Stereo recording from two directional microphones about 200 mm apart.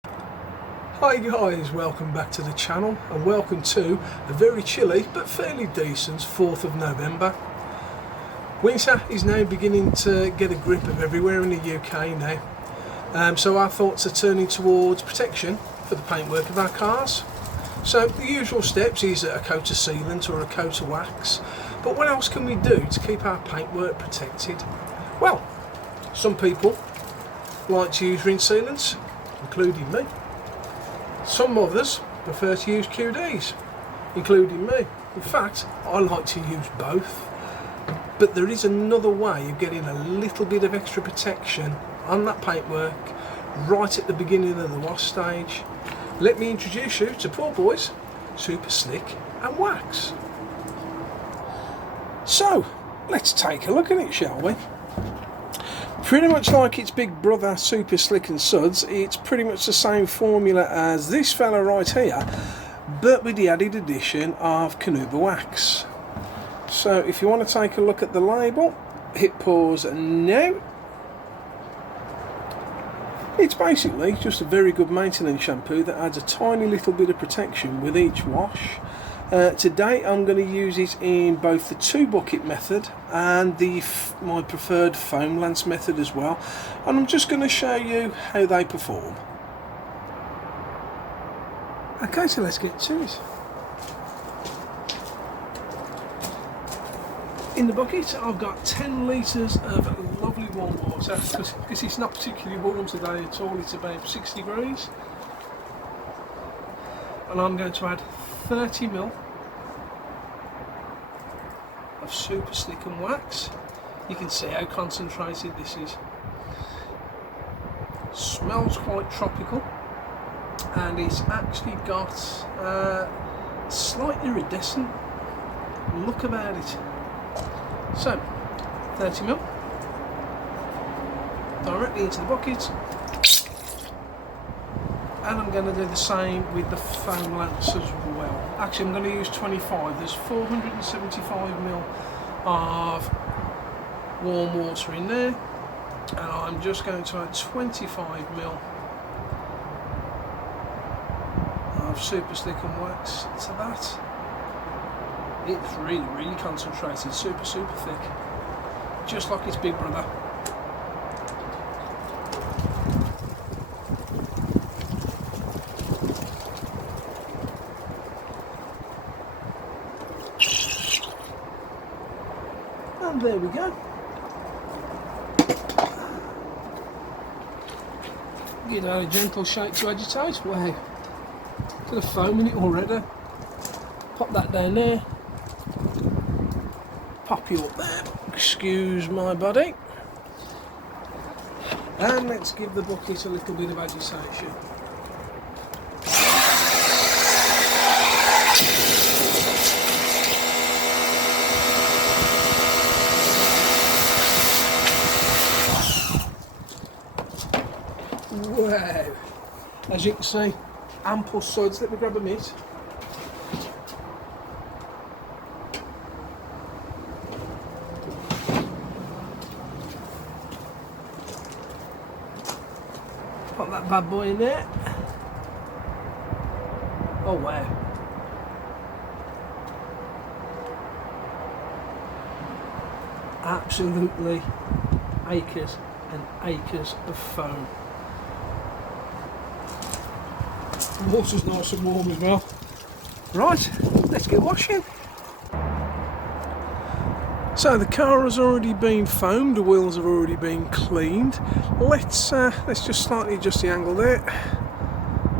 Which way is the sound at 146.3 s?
Centre (ahead or behind).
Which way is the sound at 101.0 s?
5° right (ahead or behind).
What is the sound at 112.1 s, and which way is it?
Speech, centre (ahead or behind).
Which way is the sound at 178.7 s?
20° left (ahead or behind).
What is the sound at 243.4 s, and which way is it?
Speech, 10° left (ahead or behind).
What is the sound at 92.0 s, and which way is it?
Speech, 10° left (ahead or behind).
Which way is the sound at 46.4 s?
5° left (ahead or behind).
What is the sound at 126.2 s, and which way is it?
Speech, centre (ahead or behind).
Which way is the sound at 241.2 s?
40° left (ahead or behind).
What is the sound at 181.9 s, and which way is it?
Speech, 20° left (ahead or behind).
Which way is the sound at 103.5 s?
5° right (ahead or behind).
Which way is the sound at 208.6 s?
45° left (ahead or behind).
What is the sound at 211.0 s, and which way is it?
Speech, 10° left (ahead or behind).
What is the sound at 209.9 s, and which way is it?
Speech, 40° left (ahead or behind).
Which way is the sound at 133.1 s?
5° right (ahead or behind).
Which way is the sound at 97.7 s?
5° right (ahead or behind).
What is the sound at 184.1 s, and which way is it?
Speech, 25° left (ahead or behind).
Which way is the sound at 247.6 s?
Centre (ahead or behind).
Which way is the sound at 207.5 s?
25° left (ahead or behind).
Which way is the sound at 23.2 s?
5° left (ahead or behind).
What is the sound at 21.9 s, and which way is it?
Speech, centre (ahead or behind).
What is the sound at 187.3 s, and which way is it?
Speech, 10° left (ahead or behind).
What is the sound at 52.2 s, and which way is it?
Speech, centre (ahead or behind).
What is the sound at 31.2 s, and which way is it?
Speech, 10° left (ahead or behind).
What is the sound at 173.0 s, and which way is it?
Speech, 15° left (ahead or behind).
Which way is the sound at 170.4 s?
5° left (ahead or behind).